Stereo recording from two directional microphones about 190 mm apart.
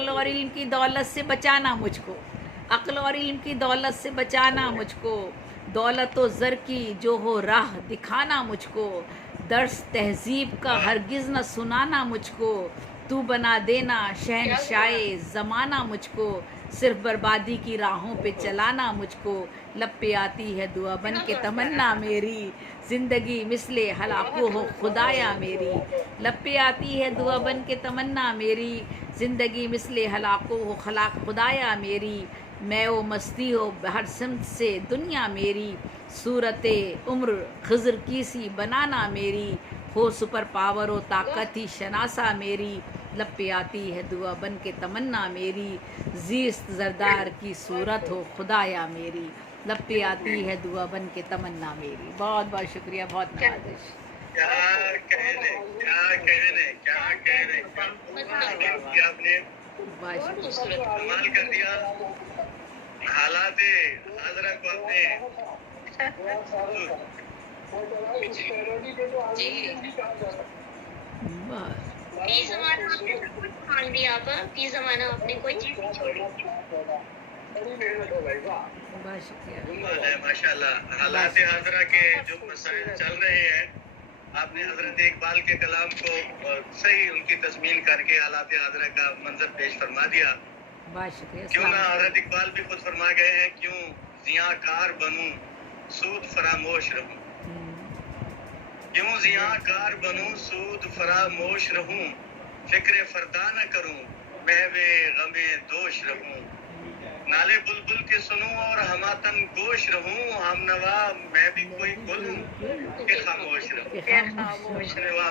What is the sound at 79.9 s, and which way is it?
Speech, 50° left (ahead or behind).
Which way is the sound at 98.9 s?
50° left (ahead or behind).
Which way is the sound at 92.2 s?
50° left (ahead or behind).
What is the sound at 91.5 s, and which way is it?
Speech, 55° left (ahead or behind).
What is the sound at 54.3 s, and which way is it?
Speech, 50° left (ahead or behind).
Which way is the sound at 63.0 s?
50° left (ahead or behind).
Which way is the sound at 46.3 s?
Centre (ahead or behind).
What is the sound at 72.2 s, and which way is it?
Speech, 50° left (ahead or behind).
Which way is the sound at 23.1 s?
Centre (ahead or behind).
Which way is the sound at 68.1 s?
50° left (ahead or behind).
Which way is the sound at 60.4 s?
50° left (ahead or behind).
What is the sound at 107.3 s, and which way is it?
Speech, 50° left (ahead or behind).